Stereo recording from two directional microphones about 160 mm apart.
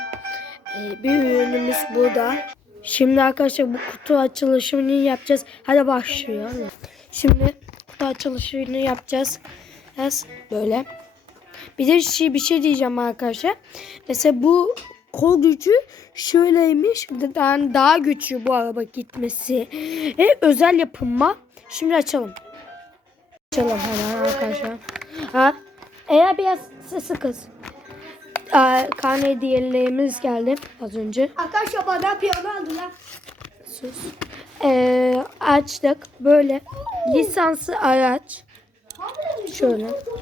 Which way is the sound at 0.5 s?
20° left (ahead or behind).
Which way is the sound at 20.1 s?
10° right (ahead or behind).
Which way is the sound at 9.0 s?
5° right (ahead or behind).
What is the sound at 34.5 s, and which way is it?
Speech, centre (ahead or behind).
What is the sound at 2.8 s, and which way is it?
Speech, 10° left (ahead or behind).